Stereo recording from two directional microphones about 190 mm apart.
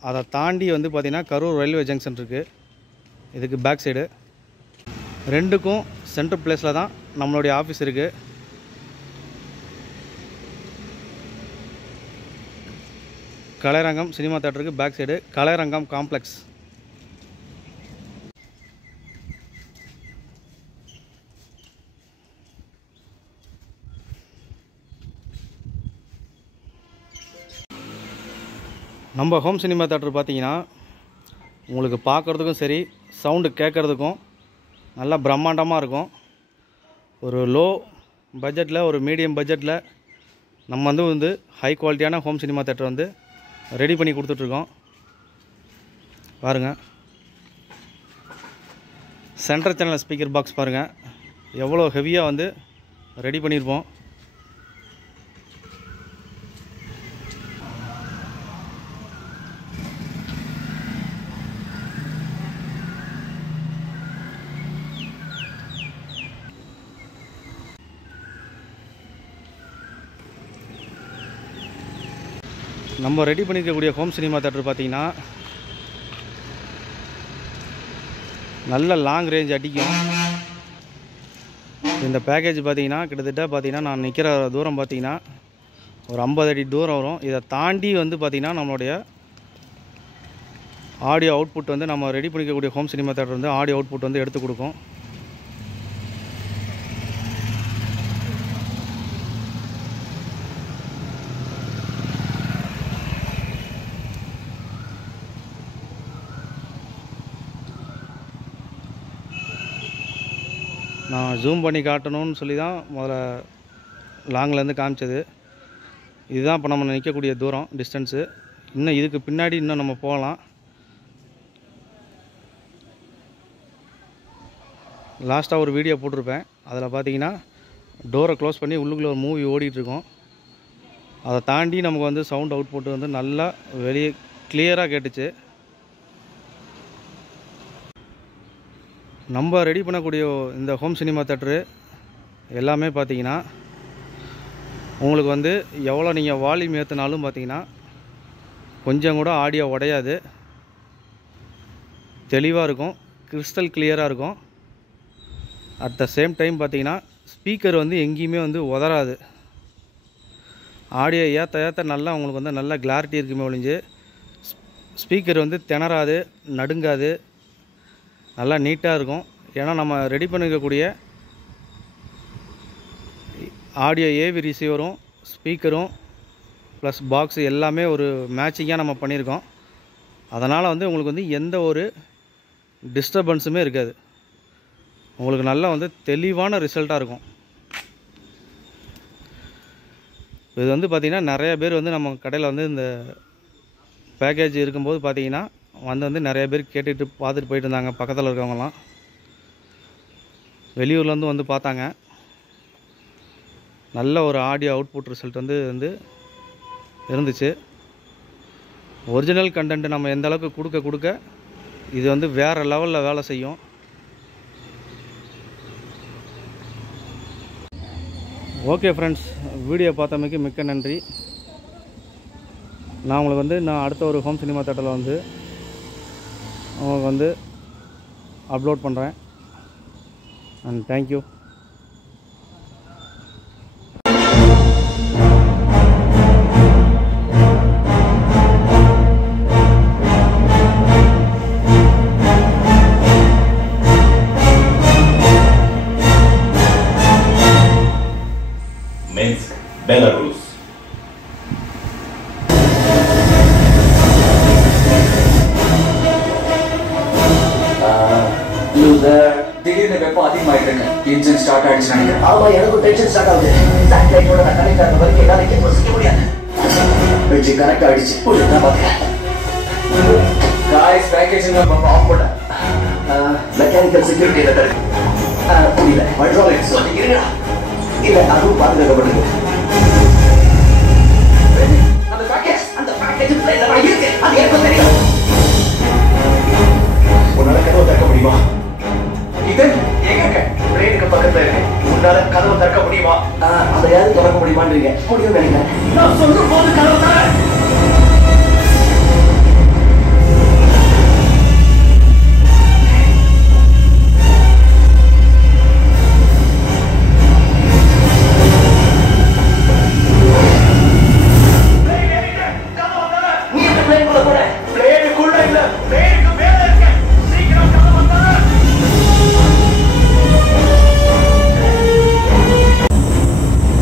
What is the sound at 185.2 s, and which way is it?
A man's voice, 5° left (ahead or behind).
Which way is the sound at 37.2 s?
5° right (ahead or behind).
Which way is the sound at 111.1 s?
5° left (ahead or behind).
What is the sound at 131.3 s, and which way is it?
Speech, centre (ahead or behind).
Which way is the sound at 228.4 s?
10° right (ahead or behind).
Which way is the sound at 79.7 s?
45° right (ahead or behind).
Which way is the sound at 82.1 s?
5° right (ahead or behind).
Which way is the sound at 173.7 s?
Centre (ahead or behind).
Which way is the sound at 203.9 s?
Centre (ahead or behind).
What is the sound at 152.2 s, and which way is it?
A man's voice, centre (ahead or behind).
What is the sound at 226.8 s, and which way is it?
Speech, 10° right (ahead or behind).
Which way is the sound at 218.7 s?
5° right (ahead or behind).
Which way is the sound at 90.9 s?
5° right (ahead or behind).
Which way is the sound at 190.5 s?
Centre (ahead or behind).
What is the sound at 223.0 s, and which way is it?
Speech, 10° right (ahead or behind).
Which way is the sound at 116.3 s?
Centre (ahead or behind).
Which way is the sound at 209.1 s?
Centre (ahead or behind).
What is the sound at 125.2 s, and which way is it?
Speech, centre (ahead or behind).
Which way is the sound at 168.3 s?
Centre (ahead or behind).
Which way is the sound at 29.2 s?
5° right (ahead or behind).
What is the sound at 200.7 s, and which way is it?
A man's voice, centre (ahead or behind).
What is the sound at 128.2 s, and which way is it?
Speech, 5° left (ahead or behind).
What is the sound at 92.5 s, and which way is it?
Speech, 5° right (ahead or behind).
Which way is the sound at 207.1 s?
Centre (ahead or behind).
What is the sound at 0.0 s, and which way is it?
Speech, centre (ahead or behind).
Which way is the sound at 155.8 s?
Centre (ahead or behind).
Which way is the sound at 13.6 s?
Centre (ahead or behind).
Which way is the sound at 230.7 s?
10° right (ahead or behind).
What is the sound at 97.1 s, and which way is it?
Vehicle, 40° left (ahead or behind).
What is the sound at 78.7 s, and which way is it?
Speech, 5° right (ahead or behind).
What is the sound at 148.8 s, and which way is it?
A man's voice, centre (ahead or behind).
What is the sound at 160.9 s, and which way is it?
A man's voice, centre (ahead or behind).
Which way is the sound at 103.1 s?
40° left (ahead or behind).